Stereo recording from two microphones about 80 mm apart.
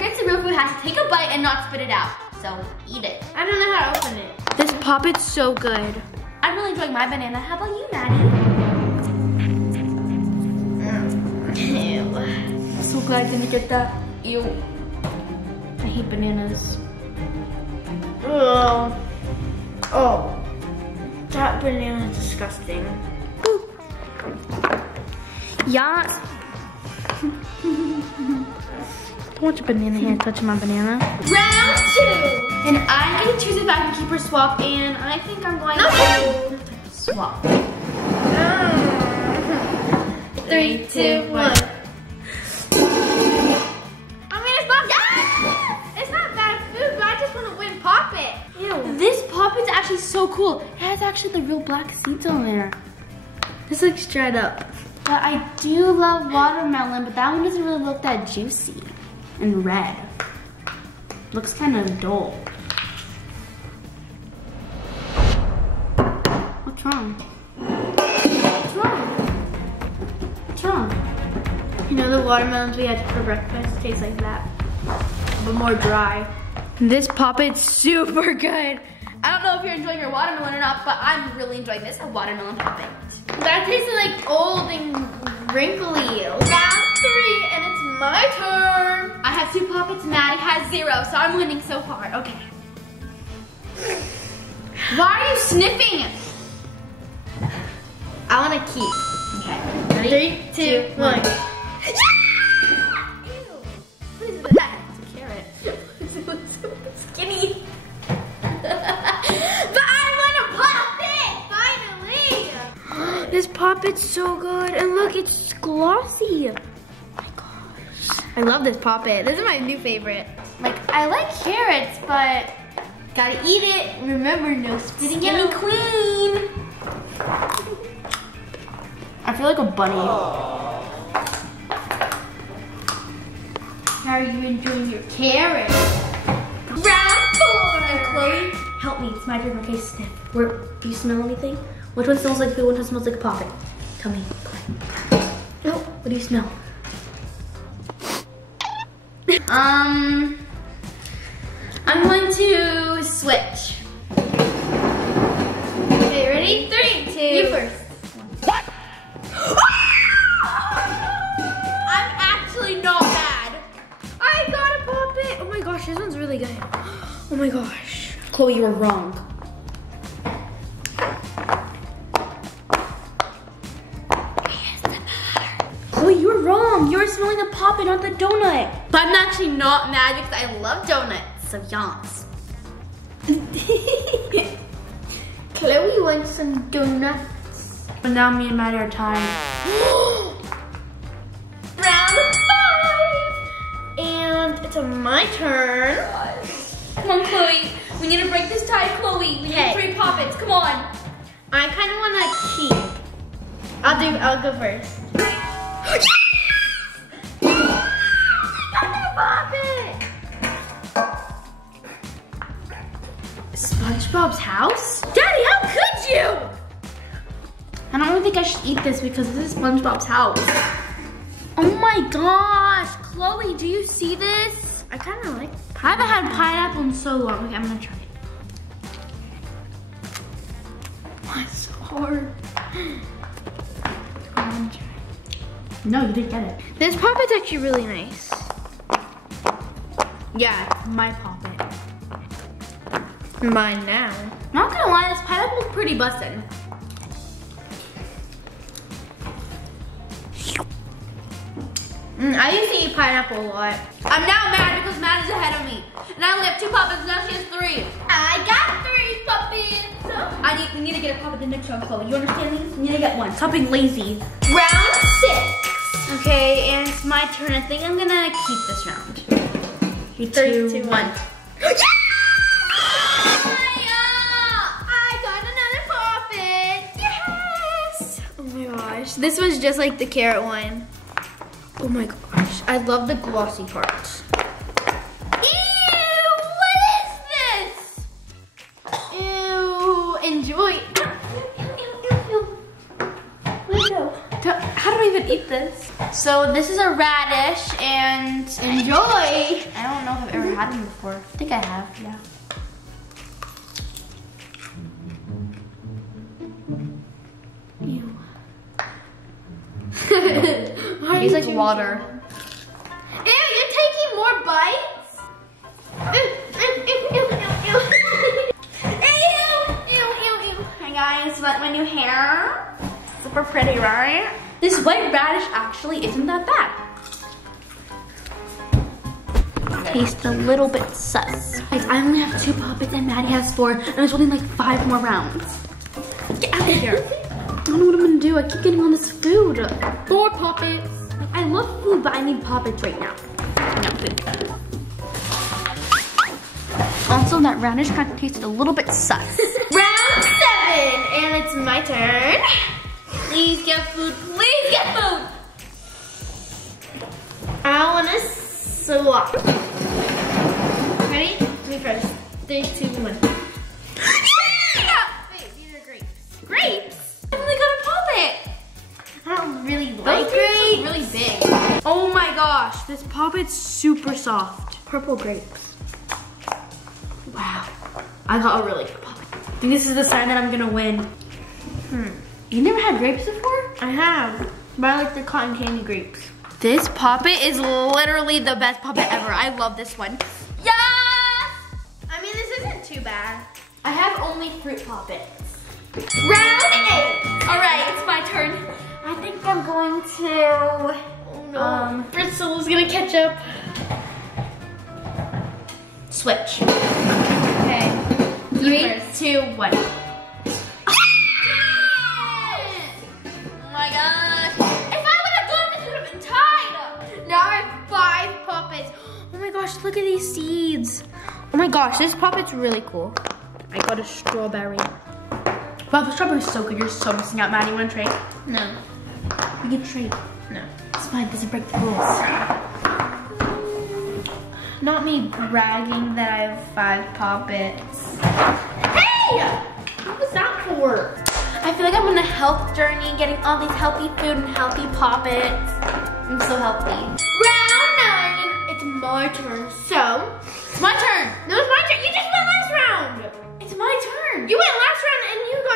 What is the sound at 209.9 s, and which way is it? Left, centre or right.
Music, left.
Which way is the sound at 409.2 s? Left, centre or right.
Centre.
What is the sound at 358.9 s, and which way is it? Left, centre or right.
A child's voice, right.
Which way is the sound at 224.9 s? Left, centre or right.
Centre.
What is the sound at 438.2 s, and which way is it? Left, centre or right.
Slam, right.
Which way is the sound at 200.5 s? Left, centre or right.
Left.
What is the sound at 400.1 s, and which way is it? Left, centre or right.
Speech, left.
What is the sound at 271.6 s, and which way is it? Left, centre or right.
Speech, right.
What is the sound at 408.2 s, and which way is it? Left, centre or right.
Music, centre.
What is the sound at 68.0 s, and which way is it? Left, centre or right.
Music, right.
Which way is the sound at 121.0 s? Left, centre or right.
Centre.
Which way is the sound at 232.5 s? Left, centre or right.
Right.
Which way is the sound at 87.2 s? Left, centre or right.
Centre.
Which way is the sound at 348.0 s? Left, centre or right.
Centre.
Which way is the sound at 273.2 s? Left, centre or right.
Right.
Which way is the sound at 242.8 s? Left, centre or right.
Centre.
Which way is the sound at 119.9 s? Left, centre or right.
Right.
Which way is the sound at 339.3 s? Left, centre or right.
Right.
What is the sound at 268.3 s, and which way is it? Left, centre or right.
A woman's voice, centre.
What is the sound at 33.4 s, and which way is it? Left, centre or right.
A woman's voice, centre.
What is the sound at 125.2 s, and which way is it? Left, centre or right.
Child singing, left.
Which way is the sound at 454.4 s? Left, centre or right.
Centre.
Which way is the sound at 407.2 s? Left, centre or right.
Right.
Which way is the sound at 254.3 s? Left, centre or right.
Centre.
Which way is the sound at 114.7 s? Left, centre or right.
Centre.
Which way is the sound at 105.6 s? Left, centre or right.
Right.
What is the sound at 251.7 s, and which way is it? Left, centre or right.
Music, right.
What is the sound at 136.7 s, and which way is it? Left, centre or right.
Music, centre.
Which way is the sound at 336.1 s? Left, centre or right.
Centre.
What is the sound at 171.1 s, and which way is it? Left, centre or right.
Walk, centre.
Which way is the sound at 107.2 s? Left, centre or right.
Right.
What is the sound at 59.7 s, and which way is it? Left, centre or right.
Ping, left.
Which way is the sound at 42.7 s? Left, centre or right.
Right.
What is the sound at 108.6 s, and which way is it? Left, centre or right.
Chuckle, right.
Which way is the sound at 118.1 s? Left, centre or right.
Right.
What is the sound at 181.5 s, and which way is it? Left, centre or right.
Speech, centre.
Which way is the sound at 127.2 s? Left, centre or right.
Right.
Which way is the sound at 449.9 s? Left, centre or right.
Centre.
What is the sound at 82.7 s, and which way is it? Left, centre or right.
A woman's voice, centre.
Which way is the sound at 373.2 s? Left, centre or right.
Centre.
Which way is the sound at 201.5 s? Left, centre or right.
Centre.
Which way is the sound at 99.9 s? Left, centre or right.
Centre.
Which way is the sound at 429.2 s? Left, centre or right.
Right.